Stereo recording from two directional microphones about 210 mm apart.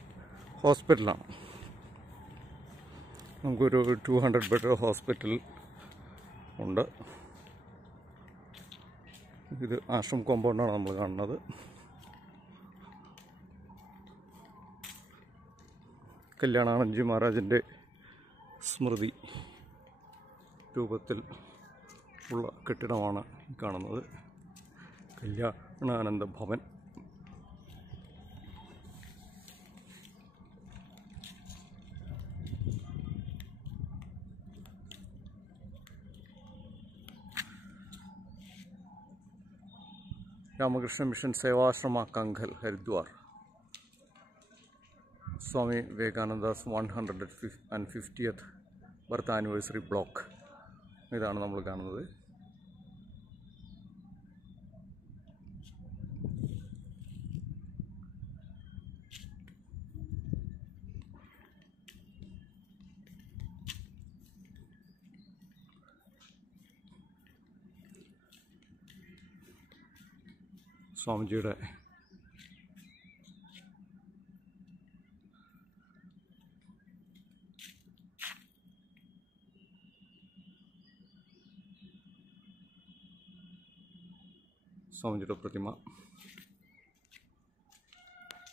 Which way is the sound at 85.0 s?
10° right (ahead or behind).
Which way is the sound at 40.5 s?
15° right (ahead or behind).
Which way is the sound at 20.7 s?
15° right (ahead or behind).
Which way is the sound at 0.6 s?
20° right (ahead or behind).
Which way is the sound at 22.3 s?
15° right (ahead or behind).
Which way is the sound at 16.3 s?
20° right (ahead or behind).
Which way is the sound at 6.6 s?
10° right (ahead or behind).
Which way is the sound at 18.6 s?
30° right (ahead or behind).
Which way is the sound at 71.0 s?
10° right (ahead or behind).